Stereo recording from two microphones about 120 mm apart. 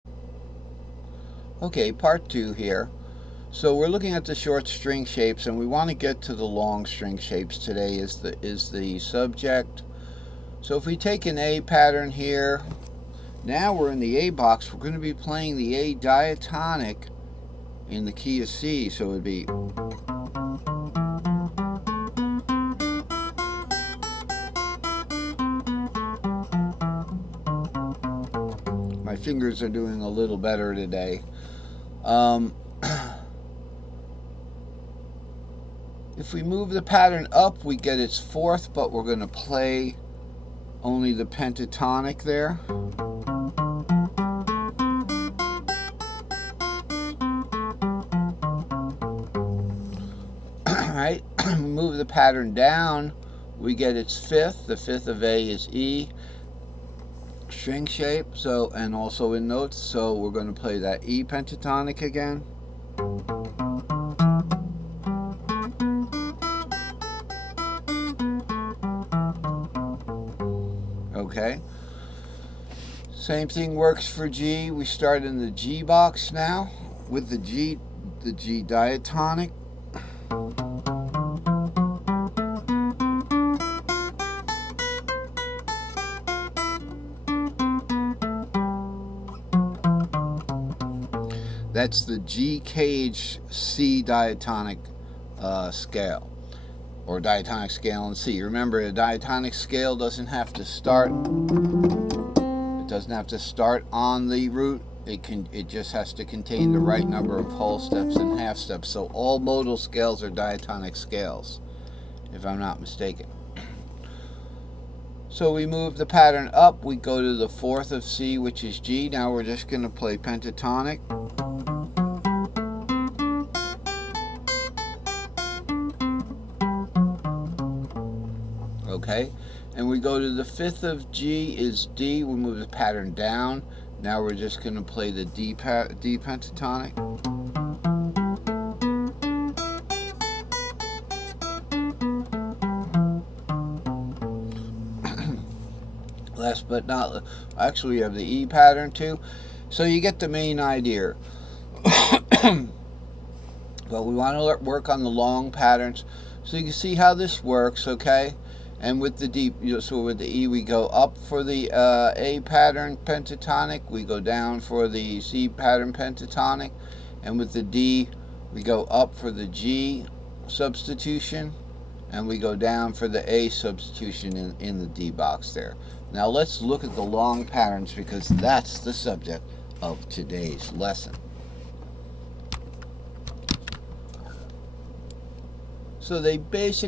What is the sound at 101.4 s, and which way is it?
Music, 10° right (ahead or behind).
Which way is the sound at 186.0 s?
10° left (ahead or behind).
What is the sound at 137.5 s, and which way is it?
Music, 20° left (ahead or behind).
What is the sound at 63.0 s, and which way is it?
Music, 20° left (ahead or behind).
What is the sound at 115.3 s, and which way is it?
Speech, 10° left (ahead or behind).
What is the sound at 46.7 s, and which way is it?
Music, 20° left (ahead or behind).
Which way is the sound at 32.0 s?
10° left (ahead or behind).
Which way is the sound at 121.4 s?
20° left (ahead or behind).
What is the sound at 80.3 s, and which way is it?
Music, 20° left (ahead or behind).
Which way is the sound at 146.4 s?
10° left (ahead or behind).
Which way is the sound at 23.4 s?
25° left (ahead or behind).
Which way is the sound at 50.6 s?
10° left (ahead or behind).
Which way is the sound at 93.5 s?
5° left (ahead or behind).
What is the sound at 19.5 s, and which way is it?
Music, 25° left (ahead or behind).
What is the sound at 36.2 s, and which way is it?
Speech, 10° left (ahead or behind).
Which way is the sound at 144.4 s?
10° left (ahead or behind).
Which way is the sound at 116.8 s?
10° left (ahead or behind).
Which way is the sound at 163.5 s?
10° left (ahead or behind).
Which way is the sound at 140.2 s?
20° left (ahead or behind).